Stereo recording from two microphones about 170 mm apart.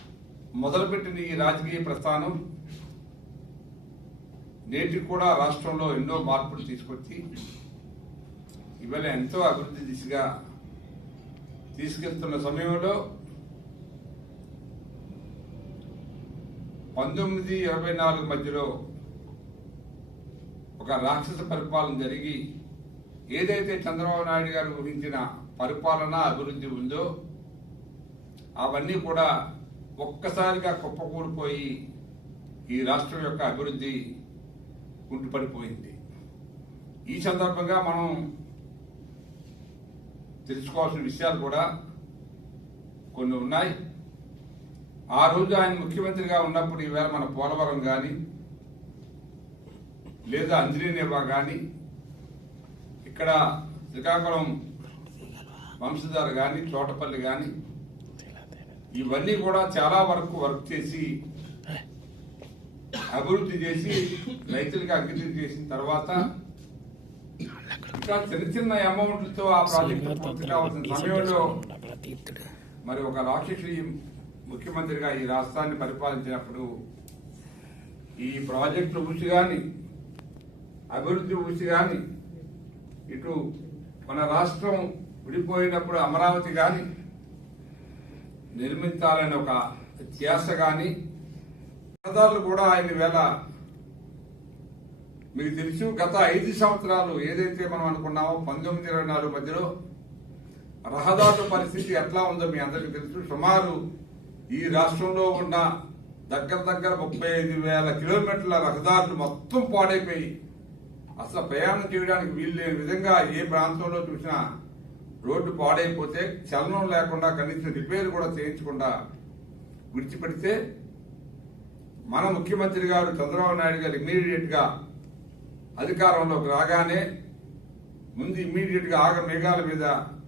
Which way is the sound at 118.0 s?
Centre (ahead or behind).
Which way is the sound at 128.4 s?
70° right (ahead or behind).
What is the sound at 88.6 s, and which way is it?
A man's voice, 70° right (ahead or behind).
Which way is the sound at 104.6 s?
65° right (ahead or behind).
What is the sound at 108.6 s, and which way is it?
A man's voice, 65° right (ahead or behind).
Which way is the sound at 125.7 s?
65° right (ahead or behind).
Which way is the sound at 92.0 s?
65° right (ahead or behind).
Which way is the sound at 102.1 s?
65° right (ahead or behind).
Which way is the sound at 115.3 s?
65° right (ahead or behind).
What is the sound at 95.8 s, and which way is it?
A man's voice, 65° right (ahead or behind).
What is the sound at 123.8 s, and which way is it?
A man's voice, 70° right (ahead or behind).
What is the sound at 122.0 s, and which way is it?
A man's voice, 70° right (ahead or behind).